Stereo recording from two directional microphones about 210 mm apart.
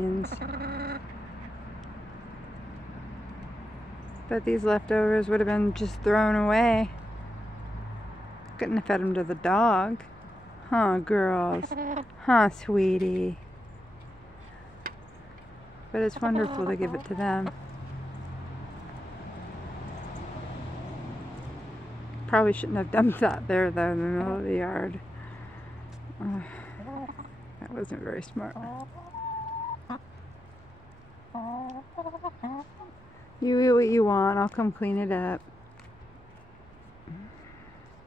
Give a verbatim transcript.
But these leftovers would have been just thrown away. Couldn't have fed them to the dog. Huh, girls? Huh, sweetie? But it's wonderful to give it to them. Probably shouldn't have dumped that there, though, in the middle of the yard. Uh, that wasn't very smart. You eat what you want, I'll come clean it up.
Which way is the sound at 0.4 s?
50° right (ahead or behind).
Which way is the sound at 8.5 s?
5° left (ahead or behind).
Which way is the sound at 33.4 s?
15° left (ahead or behind).